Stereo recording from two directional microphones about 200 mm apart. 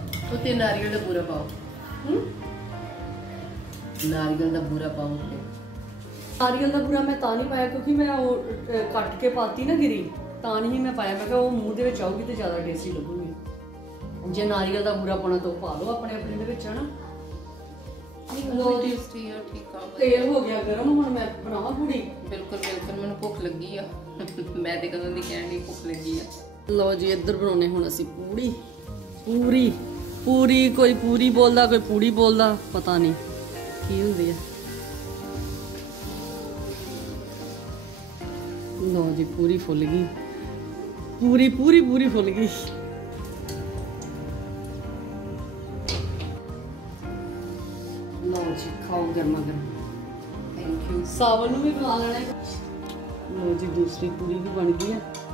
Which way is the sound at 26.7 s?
55° right (ahead or behind).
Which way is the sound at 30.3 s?
55° right (ahead or behind).